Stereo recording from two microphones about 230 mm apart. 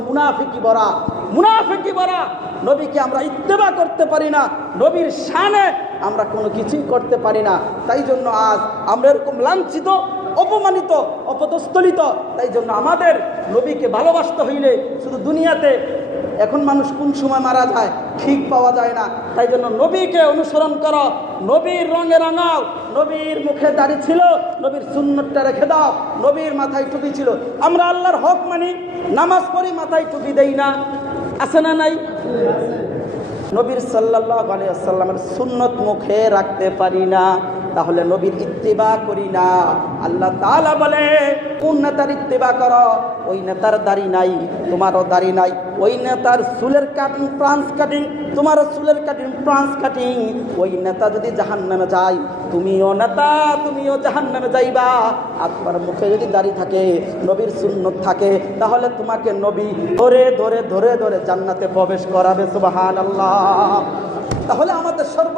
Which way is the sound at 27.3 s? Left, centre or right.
Centre.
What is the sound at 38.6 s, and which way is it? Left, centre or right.
A man's voice, centre.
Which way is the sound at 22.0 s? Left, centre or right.
Centre.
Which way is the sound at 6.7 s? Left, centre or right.
Centre.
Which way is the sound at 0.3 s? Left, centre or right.
Centre.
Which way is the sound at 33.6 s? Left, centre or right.
Centre.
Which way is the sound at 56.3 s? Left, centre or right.
Right.